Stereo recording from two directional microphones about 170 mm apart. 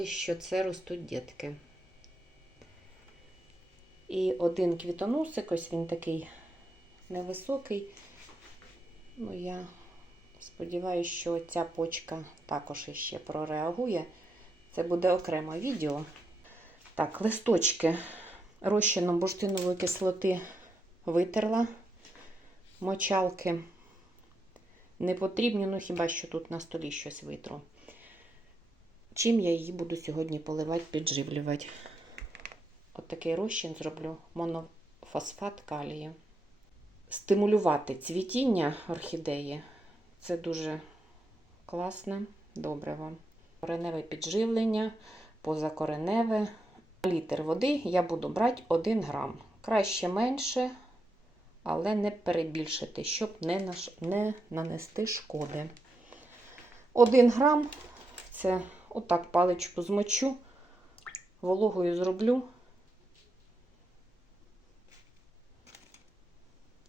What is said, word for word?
що це ростуть дітки. І один квітоносик, ось він такий невисокий. Ну, я сподіваюся, що ця почка також іще прореагує. Це буде окреме відео. Так, листочки розчином бурштинової кислоти витерла. Мочалки не потрібні, ну хіба що тут на столі щось витру. Чим я її буду сьогодні поливати, підживлювати? От такий розчин зроблю, монофосфат калію. Стимулювати цвітіння орхідеї – це дуже класне добриво. Кореневе підживлення, позакореневе. На літр води я буду брати один грам. Краще менше, але не перебільшити, щоб не, не нанести шкоди. один грам – це отак паличку змочу, вологою зроблю.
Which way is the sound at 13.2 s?
10° right (ahead or behind).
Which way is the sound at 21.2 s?
50° right (ahead or behind).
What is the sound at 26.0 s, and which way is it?
Speech, 50° right (ahead or behind).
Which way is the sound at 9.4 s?
50° right (ahead or behind).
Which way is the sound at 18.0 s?
10° right (ahead or behind).